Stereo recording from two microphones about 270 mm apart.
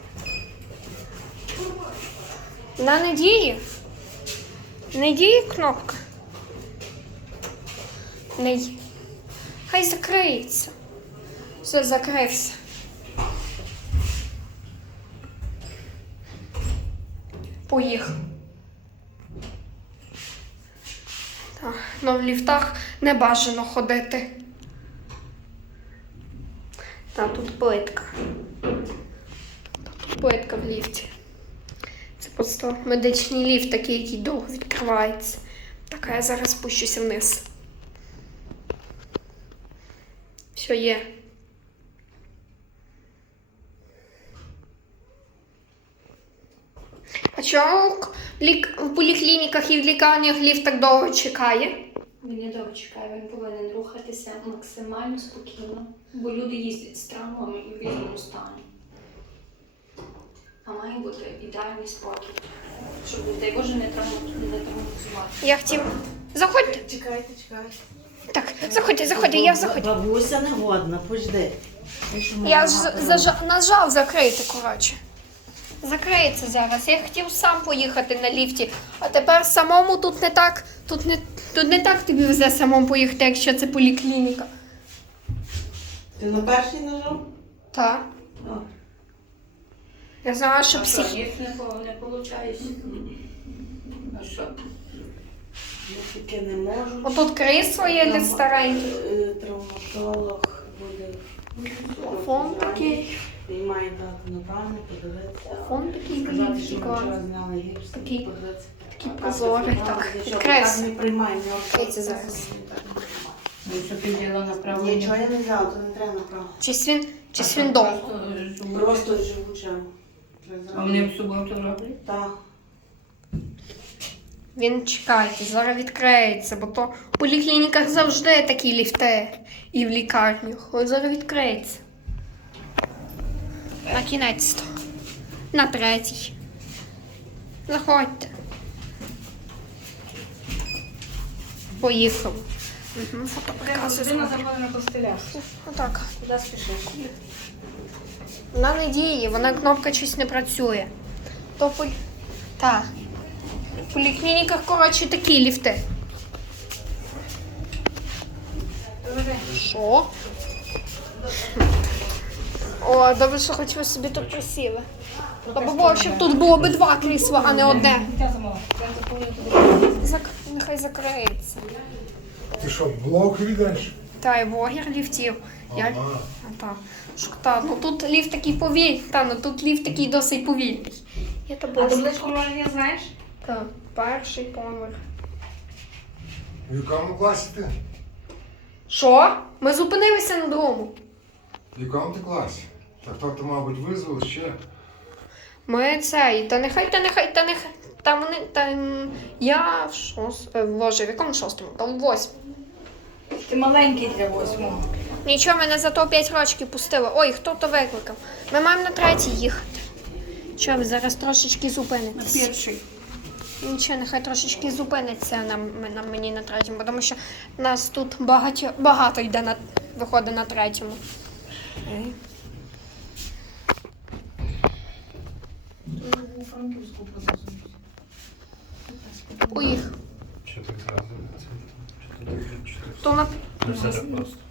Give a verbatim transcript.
На не діє. Не діє кнопка. Не діє. Хай закриється. Все, закрився. Поїхав. Так, но в ліфтах не бажано ходити. Так, тут плитка. Тут плитка в ліфті. Це просто медичний ліфт такий, який довго відкривається. Так, а я зараз спущуся вниз. Все є. А чому в поліклініках і в лікарнях ліфт так довго чекає? Він не довго чекає, він повинен рухатися максимально спокійно, бо люди їздять з травмами і в різному стані. А має бути ідеальний спокій, щоб людей Боже не травматизувати. Я хотів... Заходьте. Чекайте, чекайте. Так, заходьте, заходьте, я заходьу. Бабуся не годна, пожди. Я ж зажав, нажав закрити, коротше. Закриється зараз. Я хотів сам поїхати на ліфті, а тепер самому тут не так, тут не, тут не так тобі везе самому поїхати, якщо це поліклініка. Ти на перший нажав? Так. О. Я знала, що псих... А що, їх не, не виходить? А що? Я таке не можу. Отут крісло є для стареньких. Травматолог буде. Фон такий. Він має дати набрати, подивитися. Фон такий великий. Такий, такий прозорий. Так, відкрився. Відкриється зараз. Що ти діла направо? Нічого я не взяла, то не треба направо. Чись він, чись він довго. Просто живуче. А вони в суботу роблять? Так. Він, чекайте, зараз відкриється, бо то в поліклініках завжди такі ліфти. І в лікарнях. Ось зараз відкриється. На кінець-то. На третій. Заходьте. Поїхав. Угу, фото показую. Людина заходить на костелях. Отак. Куди спішиш? Вона не діє, вона кнопка щось не працює. То полі... Так. В поліклініках, коротше, такі ліфти. Що? О, добре, що хоч ви собі тут присіли. Бо щоб тут було би два крісла, а не одне. Зак... Нехай закриється. Ти що, блог ведеш? Та, я блогер ліфтів. Я... А, та. Та, ну тут ліфт такий повільний, та, ну тут ліфт такий досить повільний. Я а табличку множення знаєш? Так, перший поверх. В якому класі ти? Що? Ми зупинилися на другому. В якому ти класі? Так то ти, мабуть, визвали ще. Ми цей, та нехай, та нехай, та нехай, та вони, та я в шостому, боже, в якому шостому? Та в восьмому. Ти маленький для восьмого. Нічого, мене зато п'ять рочків пустило. Ой, хто то викликав. Ми маємо на третій їхати. Що, ви зараз трошечки зупинитесь? На перший. Нічого, нехай трошечки зупиниться на, на мені на третьому, тому що нас тут багато, багато йде на, виходить на третьому. Поїхав. Що ти зразу? То на...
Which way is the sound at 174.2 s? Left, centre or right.
Centre.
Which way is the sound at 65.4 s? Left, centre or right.
Centre.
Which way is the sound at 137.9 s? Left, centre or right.
Centre.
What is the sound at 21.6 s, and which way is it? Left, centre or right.
A woman's voice, centre.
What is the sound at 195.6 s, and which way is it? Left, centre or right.
A woman's voice, centre.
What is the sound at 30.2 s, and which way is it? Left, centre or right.
A woman's voice, centre.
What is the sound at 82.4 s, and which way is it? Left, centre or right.
A woman's voice, centre.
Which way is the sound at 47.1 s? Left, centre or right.
Centre.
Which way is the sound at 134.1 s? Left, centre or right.
Centre.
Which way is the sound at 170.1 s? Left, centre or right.
Left.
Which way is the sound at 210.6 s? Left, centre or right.
Centre.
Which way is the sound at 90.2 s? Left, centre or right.
Centre.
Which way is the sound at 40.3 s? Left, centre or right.
Centre.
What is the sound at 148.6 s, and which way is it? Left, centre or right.
A woman's voice, centre.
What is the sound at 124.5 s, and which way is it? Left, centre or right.
A woman's voice, centre.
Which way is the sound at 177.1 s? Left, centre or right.
Centre.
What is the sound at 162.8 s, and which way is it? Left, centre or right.
A woman's voice, centre.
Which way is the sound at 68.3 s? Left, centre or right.
Right.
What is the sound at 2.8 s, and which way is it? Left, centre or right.
A woman's voice, centre.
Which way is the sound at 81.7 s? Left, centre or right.
Centre.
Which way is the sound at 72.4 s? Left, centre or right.
Centre.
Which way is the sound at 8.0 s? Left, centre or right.
Centre.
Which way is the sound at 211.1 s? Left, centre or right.
Centre.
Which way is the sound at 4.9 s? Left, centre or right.
Centre.